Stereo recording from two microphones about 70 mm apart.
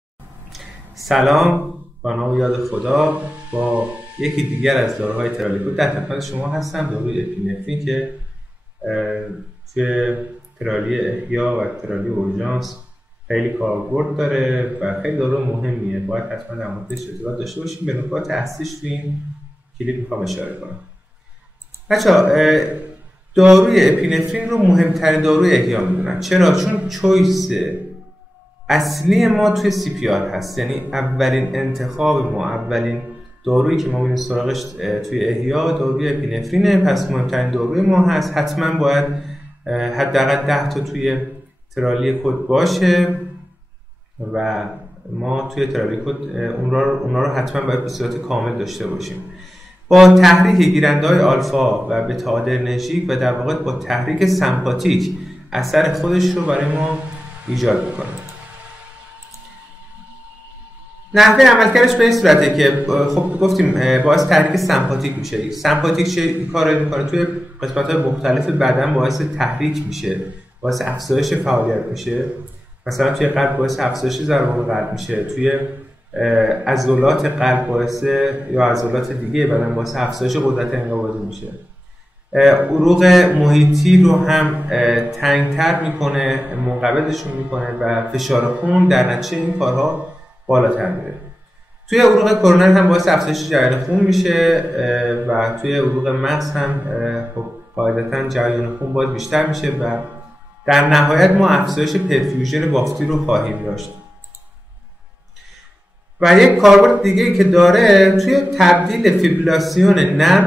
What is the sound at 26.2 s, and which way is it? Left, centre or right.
A man's voice, centre.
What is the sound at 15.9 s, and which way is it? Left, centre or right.
Speech, centre.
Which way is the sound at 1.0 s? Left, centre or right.
Centre.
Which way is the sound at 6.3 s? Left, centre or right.
Centre.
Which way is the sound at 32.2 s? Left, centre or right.
Centre.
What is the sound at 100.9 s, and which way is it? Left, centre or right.
A man's voice, centre.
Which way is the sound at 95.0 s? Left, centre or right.
Centre.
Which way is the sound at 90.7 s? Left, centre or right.
Centre.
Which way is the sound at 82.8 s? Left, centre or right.
Centre.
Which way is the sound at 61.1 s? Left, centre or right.
Centre.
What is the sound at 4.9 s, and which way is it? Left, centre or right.
Music, right.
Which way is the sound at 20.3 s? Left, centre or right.
Right.